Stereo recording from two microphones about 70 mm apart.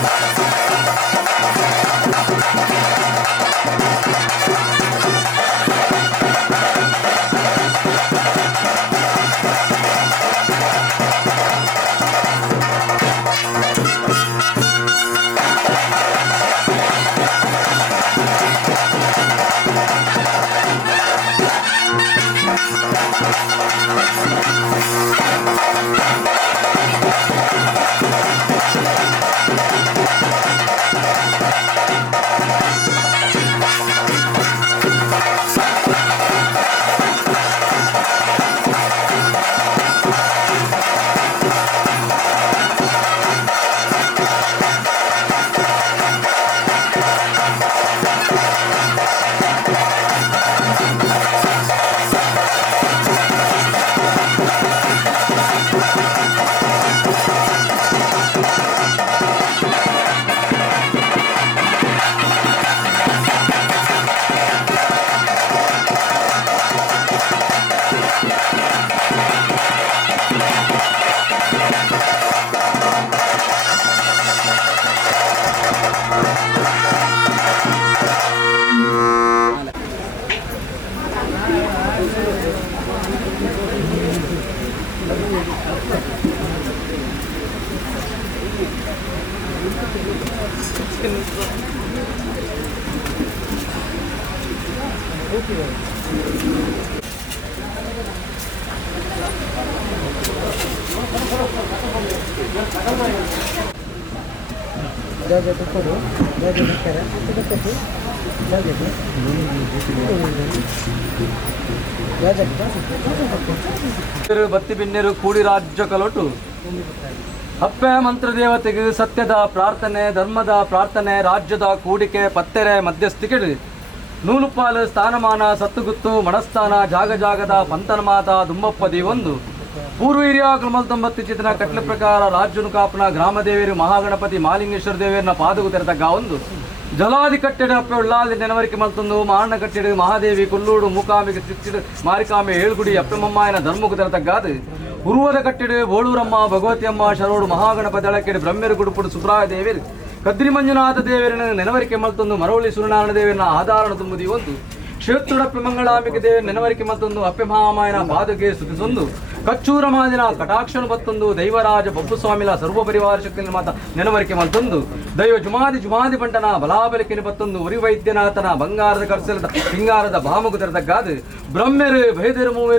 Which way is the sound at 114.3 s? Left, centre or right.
Centre.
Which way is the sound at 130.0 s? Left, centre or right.
Right.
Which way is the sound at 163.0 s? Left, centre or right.
Centre.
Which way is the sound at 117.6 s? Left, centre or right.
Centre.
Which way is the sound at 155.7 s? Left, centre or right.
Centre.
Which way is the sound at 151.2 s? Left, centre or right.
Centre.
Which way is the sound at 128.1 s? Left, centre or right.
Centre.